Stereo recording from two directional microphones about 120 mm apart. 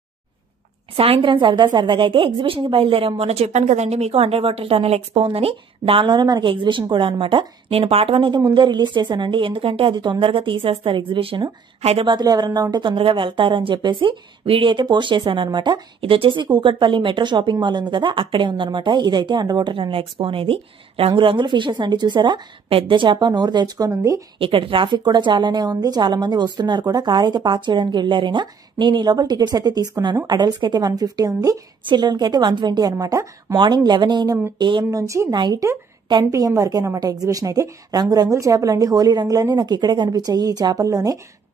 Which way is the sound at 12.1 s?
35° right (ahead or behind).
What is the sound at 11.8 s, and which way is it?
A woman's voice, 65° right (ahead or behind).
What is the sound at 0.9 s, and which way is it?
A woman's voice, 50° right (ahead or behind).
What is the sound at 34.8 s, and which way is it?
Speech, 25° right (ahead or behind).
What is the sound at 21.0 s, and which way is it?
A woman's voice, 50° right (ahead or behind).